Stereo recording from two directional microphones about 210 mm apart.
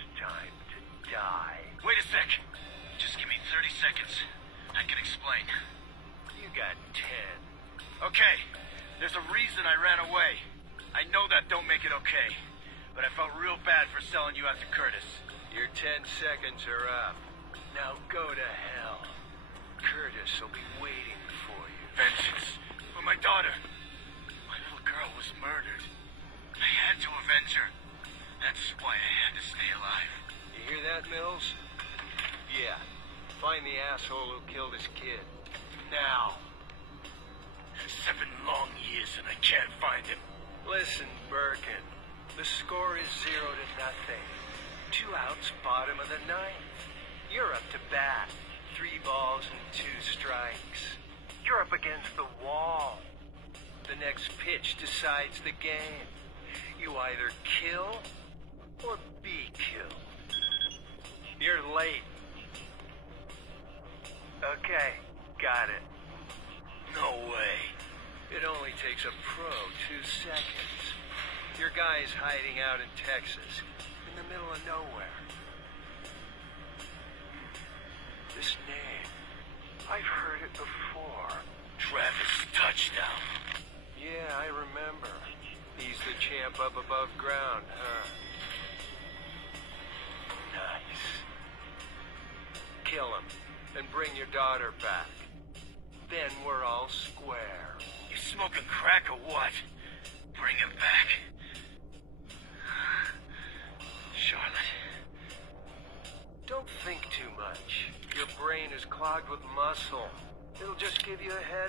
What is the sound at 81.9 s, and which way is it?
Speech, 10° right (ahead or behind).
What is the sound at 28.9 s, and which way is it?
A man's voice, 10° right (ahead or behind).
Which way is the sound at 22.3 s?
5° right (ahead or behind).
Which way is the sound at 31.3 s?
10° right (ahead or behind).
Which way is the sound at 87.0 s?
15° right (ahead or behind).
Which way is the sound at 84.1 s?
15° right (ahead or behind).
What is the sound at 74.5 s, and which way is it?
Speech, 20° right (ahead or behind).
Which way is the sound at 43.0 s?
10° right (ahead or behind).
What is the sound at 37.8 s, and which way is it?
Speech, 10° right (ahead or behind).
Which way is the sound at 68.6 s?
10° right (ahead or behind).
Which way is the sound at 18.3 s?
10° right (ahead or behind).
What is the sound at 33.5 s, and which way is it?
Speech, 10° right (ahead or behind).